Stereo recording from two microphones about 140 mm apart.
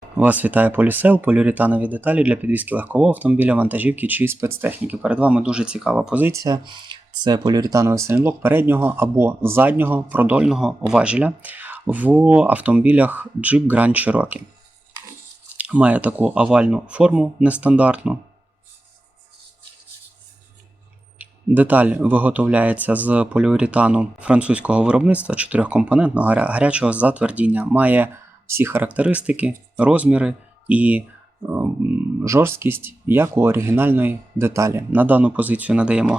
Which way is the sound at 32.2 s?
20° right (ahead or behind).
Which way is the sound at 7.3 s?
30° right (ahead or behind).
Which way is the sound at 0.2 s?
10° right (ahead or behind).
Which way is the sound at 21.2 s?
10° right (ahead or behind).